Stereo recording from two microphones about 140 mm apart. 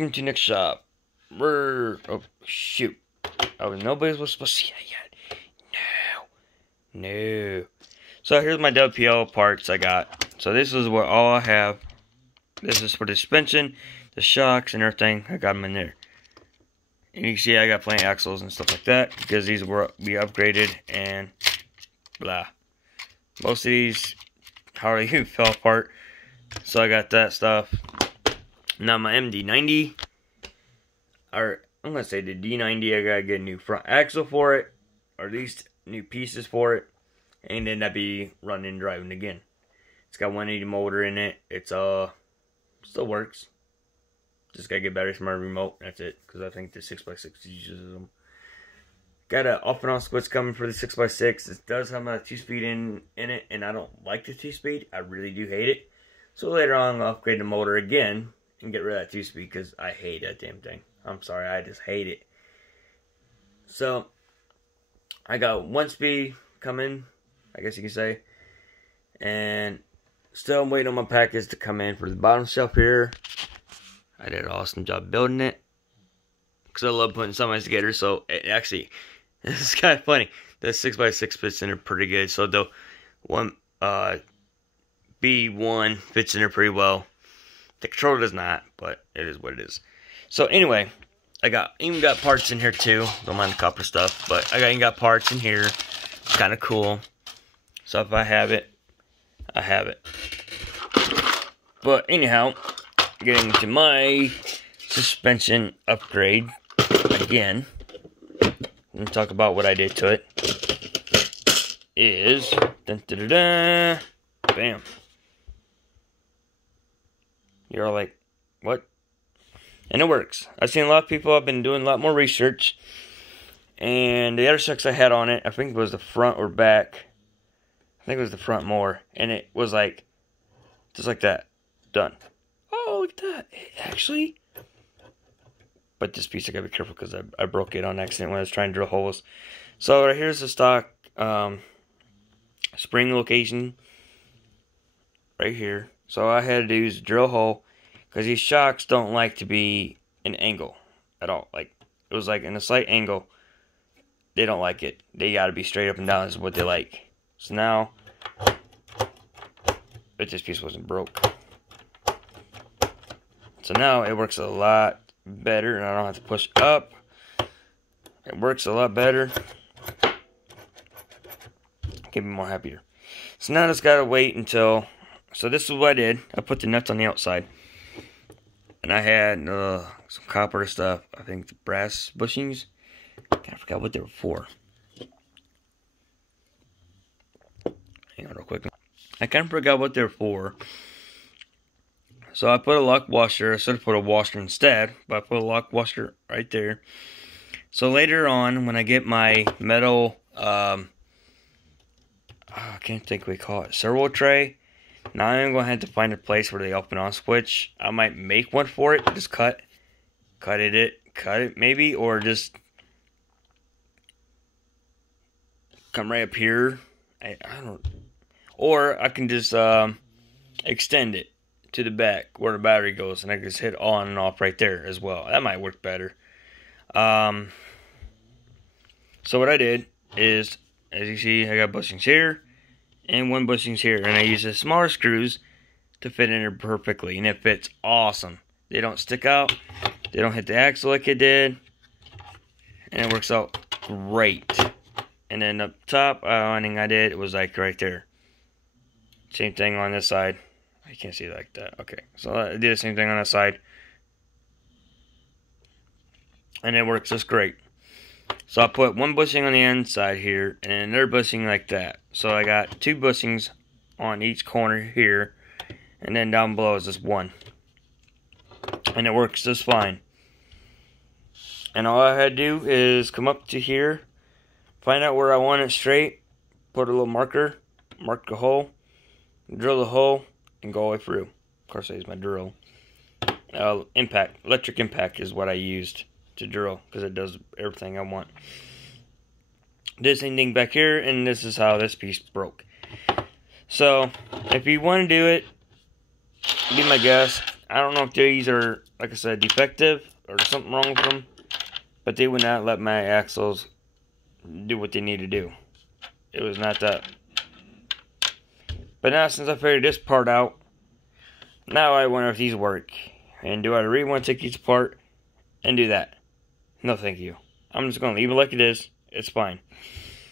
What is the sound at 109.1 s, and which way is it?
Speech, 35° right (ahead or behind).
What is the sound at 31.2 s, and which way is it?
Speech, 5° left (ahead or behind).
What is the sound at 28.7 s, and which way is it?
Speech, 5° right (ahead or behind).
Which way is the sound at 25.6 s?
20° right (ahead or behind).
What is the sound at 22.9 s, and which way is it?
Typing, 15° right (ahead or behind).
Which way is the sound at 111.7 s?
35° right (ahead or behind).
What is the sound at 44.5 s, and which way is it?
Speech, 10° left (ahead or behind).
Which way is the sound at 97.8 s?
25° right (ahead or behind).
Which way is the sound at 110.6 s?
5° right (ahead or behind).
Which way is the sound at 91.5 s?
25° right (ahead or behind).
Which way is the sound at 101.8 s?
35° right (ahead or behind).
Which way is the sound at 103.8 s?
40° right (ahead or behind).